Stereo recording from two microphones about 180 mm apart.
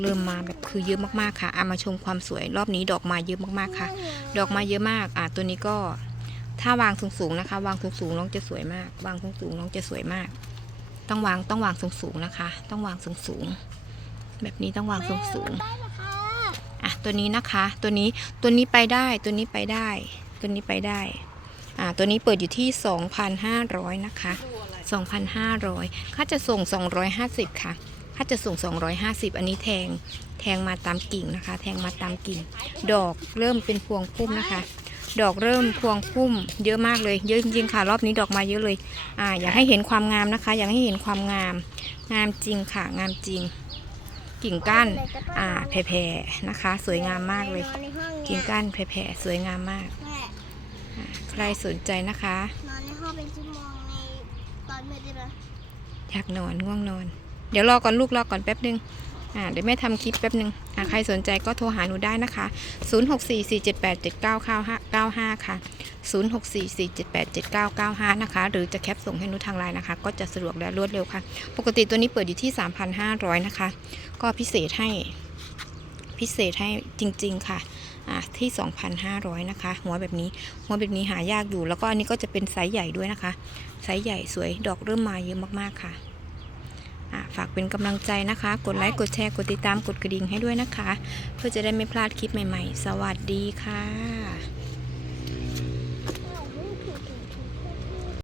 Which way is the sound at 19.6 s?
Centre (ahead or behind).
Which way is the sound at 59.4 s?
Centre (ahead or behind).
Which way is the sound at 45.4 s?
10° left (ahead or behind).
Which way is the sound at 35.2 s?
10° left (ahead or behind).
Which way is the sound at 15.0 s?
25° right (ahead or behind).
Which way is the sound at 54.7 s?
5° right (ahead or behind).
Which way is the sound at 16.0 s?
20° right (ahead or behind).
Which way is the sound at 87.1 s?
Centre (ahead or behind).